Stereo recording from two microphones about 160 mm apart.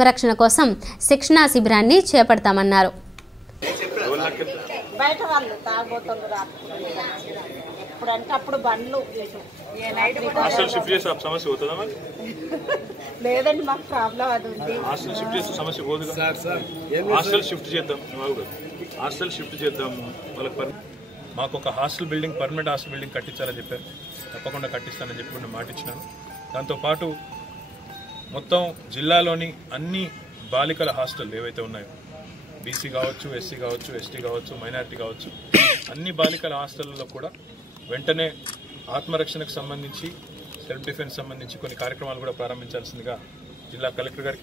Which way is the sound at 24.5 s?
Centre (ahead or behind).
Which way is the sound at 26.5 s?
Centre (ahead or behind).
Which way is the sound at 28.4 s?
Centre (ahead or behind).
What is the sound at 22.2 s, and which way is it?
A man's voice, 5° right (ahead or behind).